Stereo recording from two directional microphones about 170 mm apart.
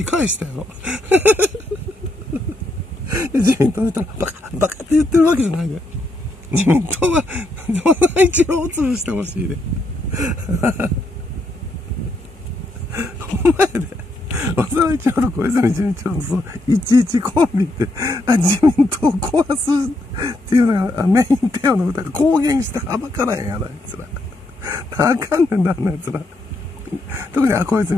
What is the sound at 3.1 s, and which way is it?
Speech, 20° right (ahead or behind).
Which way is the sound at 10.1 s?
15° right (ahead or behind).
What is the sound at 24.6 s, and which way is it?
Speech, 15° right (ahead or behind).